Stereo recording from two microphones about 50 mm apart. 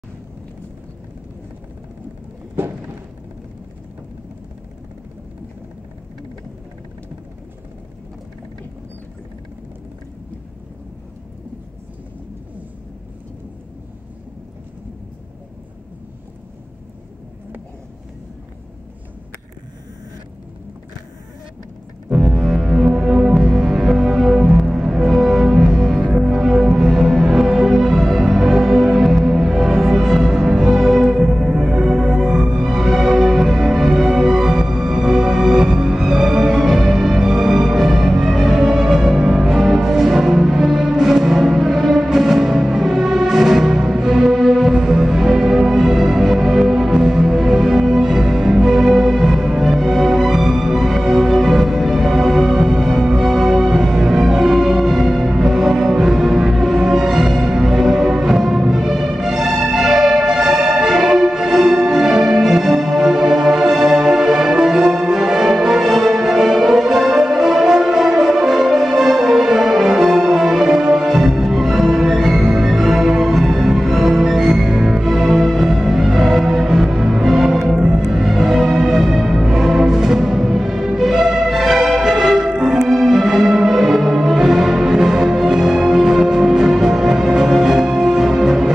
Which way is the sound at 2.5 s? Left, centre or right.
Right.